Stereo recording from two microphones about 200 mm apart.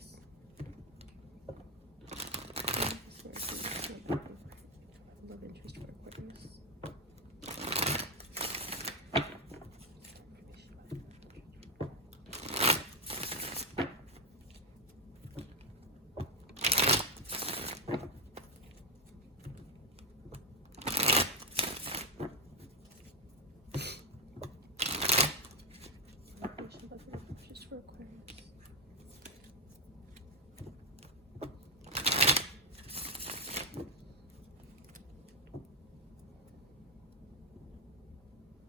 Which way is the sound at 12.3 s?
30° right (ahead or behind).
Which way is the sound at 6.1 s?
30° right (ahead or behind).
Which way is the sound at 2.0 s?
30° right (ahead or behind).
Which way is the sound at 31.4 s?
30° right (ahead or behind).